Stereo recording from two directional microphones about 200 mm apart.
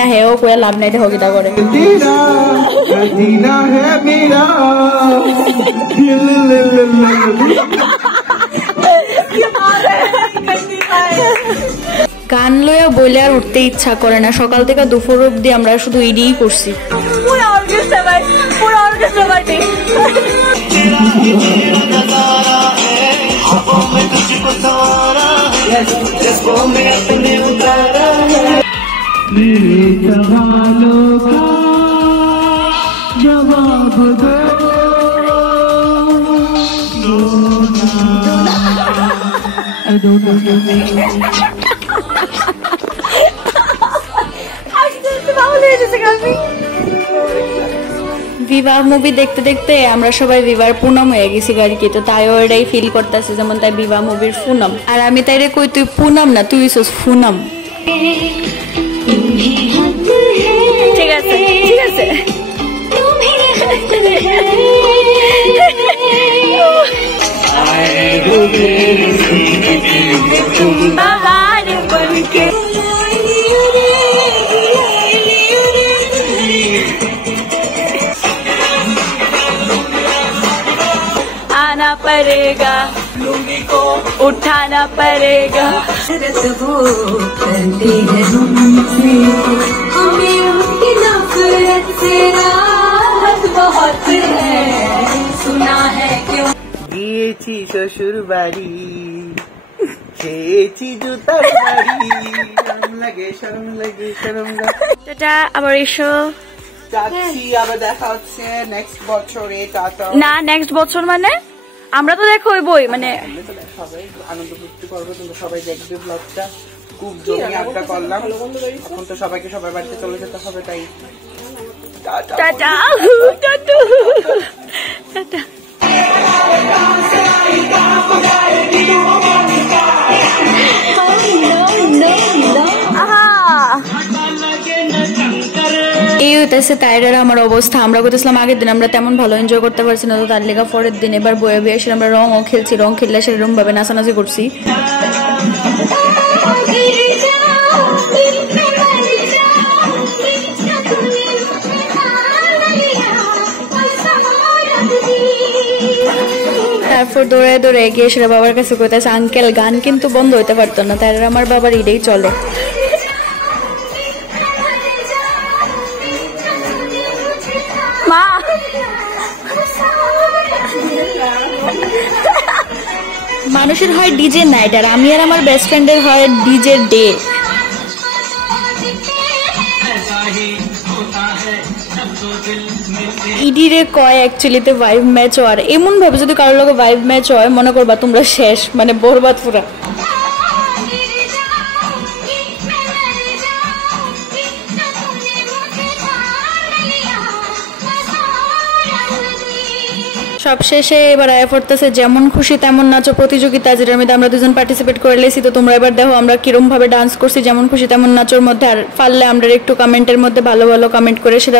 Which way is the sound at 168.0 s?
15° left (ahead or behind).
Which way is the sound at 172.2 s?
15° left (ahead or behind).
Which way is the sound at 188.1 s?
35° left (ahead or behind).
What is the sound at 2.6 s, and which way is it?
Speech, 25° right (ahead or behind).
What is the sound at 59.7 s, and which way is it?
Music, 35° right (ahead or behind).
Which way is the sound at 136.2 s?
45° left (ahead or behind).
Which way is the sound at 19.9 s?
55° right (ahead or behind).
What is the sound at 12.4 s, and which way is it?
A woman's voice, 45° left (ahead or behind).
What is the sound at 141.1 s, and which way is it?
Speech, 40° left (ahead or behind).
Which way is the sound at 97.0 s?
10° left (ahead or behind).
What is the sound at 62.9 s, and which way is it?
Music, 35° right (ahead or behind).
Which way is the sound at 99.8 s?
10° left (ahead or behind).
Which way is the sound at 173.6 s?
35° left (ahead or behind).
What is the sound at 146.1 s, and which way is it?
Music, 45° right (ahead or behind).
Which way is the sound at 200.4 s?
45° left (ahead or behind).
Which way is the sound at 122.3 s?
5° left (ahead or behind).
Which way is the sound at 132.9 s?
10° left (ahead or behind).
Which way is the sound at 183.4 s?
35° left (ahead or behind).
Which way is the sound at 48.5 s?
40° left (ahead or behind).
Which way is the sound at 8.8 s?
15° right (ahead or behind).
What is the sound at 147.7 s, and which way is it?
Music, 15° right (ahead or behind).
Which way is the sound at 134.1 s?
20° right (ahead or behind).